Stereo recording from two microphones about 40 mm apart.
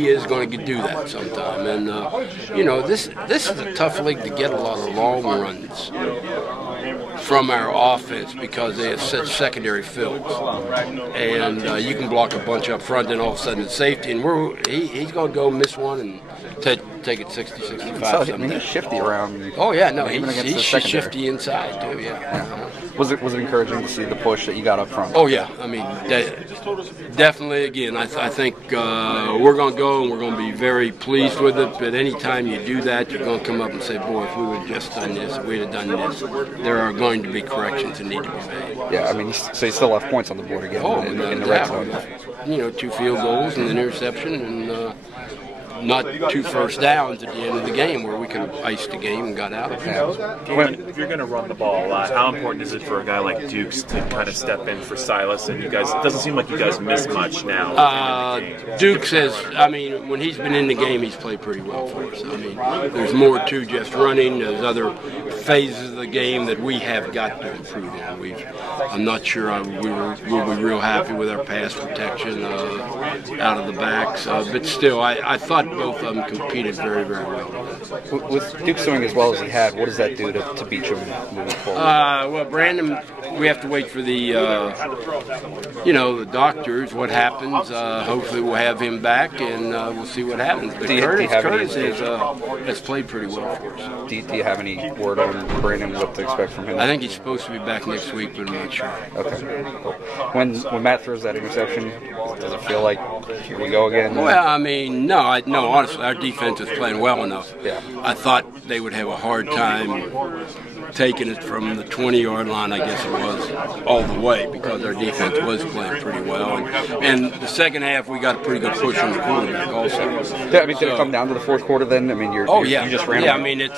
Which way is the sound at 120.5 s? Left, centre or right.
Right.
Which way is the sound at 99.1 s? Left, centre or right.
Right.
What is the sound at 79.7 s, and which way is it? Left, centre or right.
Speech, right.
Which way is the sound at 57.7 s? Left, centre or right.
Centre.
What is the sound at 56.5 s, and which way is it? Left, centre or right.
Speech, right.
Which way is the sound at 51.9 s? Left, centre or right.
Right.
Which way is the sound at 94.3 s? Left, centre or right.
Right.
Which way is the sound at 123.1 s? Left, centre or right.
Centre.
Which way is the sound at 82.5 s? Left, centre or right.
Centre.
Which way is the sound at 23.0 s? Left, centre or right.
Right.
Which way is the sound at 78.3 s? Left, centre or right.
Right.